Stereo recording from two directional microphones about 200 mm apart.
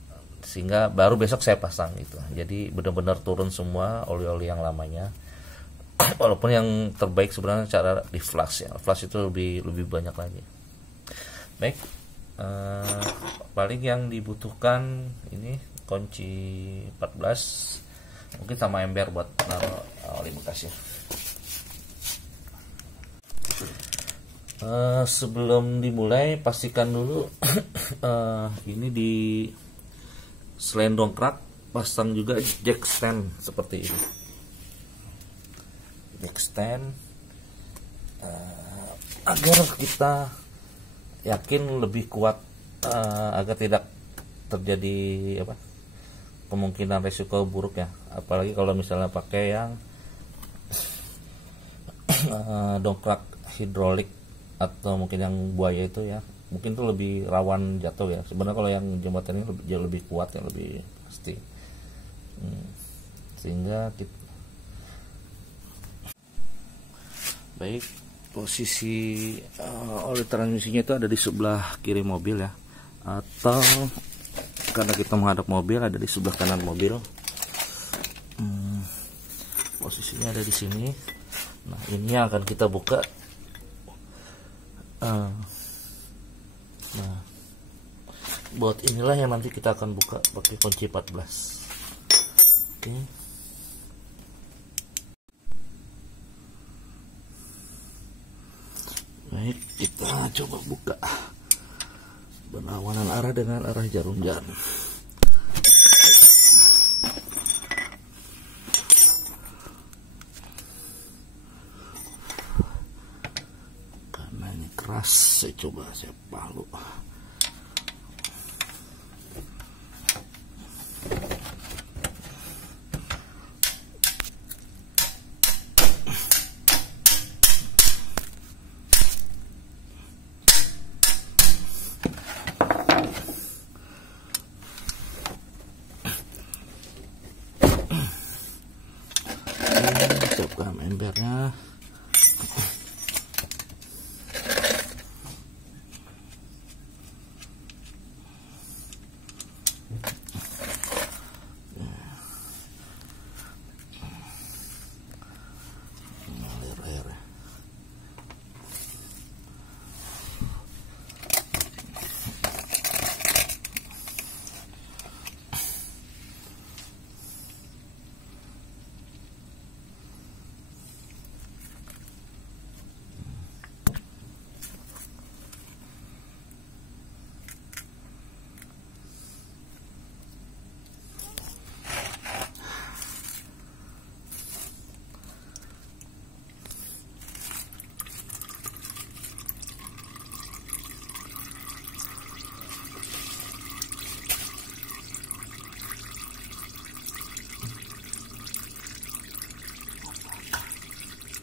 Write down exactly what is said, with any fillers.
sehingga baru besok saya pasang itu. Jadi benar-benar turun semua oli-oli yang lamanya. Walaupun yang terbaik sebenarnya cara di flash ya, flash itu lebih lebih banyak lagi. Baik, uh, paling yang dibutuhkan ini kunci empat belas, mungkin sama ember buat naruh oli bekas ya. Uh, sebelum dimulai pastikan dulu uh, ini di selain dongkrak pasang juga jack stand seperti ini. Jack stand uh, agar kita yakin lebih kuat, uh, agar tidak terjadi apa kemungkinan resiko buruk ya, apalagi kalau misalnya pakai yang uh, dongkrak hidrolik atau mungkin yang buaya itu ya, mungkin itu lebih rawan jatuh ya. Sebenarnya kalau yang jembatan ini lebih, jauh lebih kuat ya, lebih pasti. Hmm. Sehingga kita... baik, posisi uh, oli transmisinya itu ada di sebelah kiri mobil ya, atau karena kita menghadap mobil ada di sebelah kanan mobil. Hmm. Posisinya ada di sini. Nah, ini akan kita buka. Uh, nah, buat inilah yang nanti kita akan buka pakai kunci empat belas. Oke. Okay. Baik, kita coba buka berlawanan arah dengan arah jarum jam. Keras, saya coba saya palu. Siapkan embernya.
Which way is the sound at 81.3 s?
15° right (ahead or behind).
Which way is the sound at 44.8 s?
15° right (ahead or behind).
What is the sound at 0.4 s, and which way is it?
Speech, centre (ahead or behind).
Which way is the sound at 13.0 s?
25° left (ahead or behind).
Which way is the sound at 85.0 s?
15° right (ahead or behind).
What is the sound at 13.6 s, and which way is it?
Speech, 5° left (ahead or behind).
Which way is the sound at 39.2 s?
25° right (ahead or behind).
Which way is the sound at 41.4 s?
10° right (ahead or behind).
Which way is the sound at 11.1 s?
Centre (ahead or behind).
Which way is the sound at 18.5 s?
10° left (ahead or behind).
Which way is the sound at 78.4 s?
10° left (ahead or behind).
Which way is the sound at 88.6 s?
20° right (ahead or behind).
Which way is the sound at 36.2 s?
15° right (ahead or behind).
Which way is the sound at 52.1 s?
25° right (ahead or behind).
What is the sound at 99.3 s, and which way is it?
Speech, 30° right (ahead or behind).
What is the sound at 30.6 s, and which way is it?
Speech, centre (ahead or behind).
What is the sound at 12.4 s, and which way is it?
Speech, 5° left (ahead or behind).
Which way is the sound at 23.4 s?
35° left (ahead or behind).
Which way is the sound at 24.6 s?
15° left (ahead or behind).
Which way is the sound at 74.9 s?
15° left (ahead or behind).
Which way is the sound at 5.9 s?
10° left (ahead or behind).